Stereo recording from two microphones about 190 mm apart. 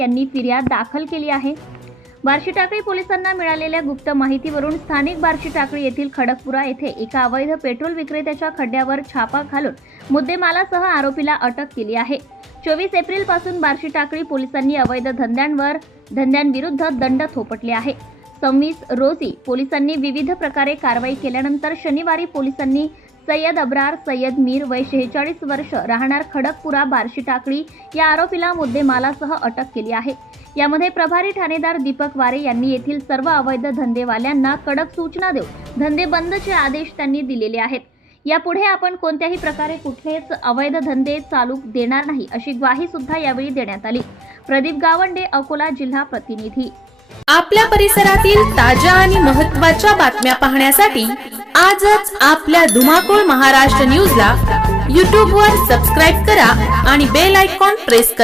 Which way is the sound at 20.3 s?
40° left (ahead or behind).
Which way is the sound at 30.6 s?
40° left (ahead or behind).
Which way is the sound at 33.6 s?
40° left (ahead or behind).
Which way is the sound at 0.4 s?
40° left (ahead or behind).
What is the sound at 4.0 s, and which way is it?
A woman's voice, 40° left (ahead or behind).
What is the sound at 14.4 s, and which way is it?
Speech, 5° right (ahead or behind).